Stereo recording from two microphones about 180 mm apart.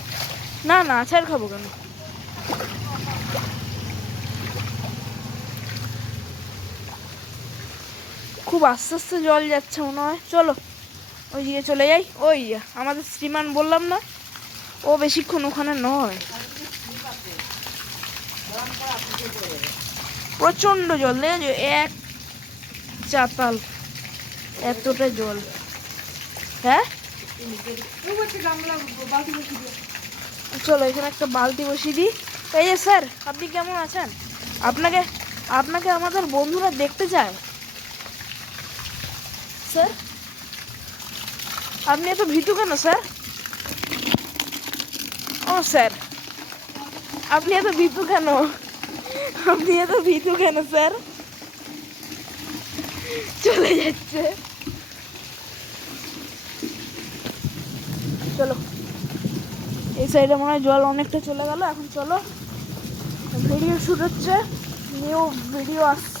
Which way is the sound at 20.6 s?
5° right (ahead or behind).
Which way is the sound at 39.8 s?
40° left (ahead or behind).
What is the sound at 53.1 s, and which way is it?
Speech, centre (ahead or behind).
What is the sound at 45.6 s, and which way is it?
Speech, 10° right (ahead or behind).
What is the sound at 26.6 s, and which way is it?
Speech, centre (ahead or behind).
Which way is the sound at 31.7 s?
10° right (ahead or behind).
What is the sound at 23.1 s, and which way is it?
Speech, 5° left (ahead or behind).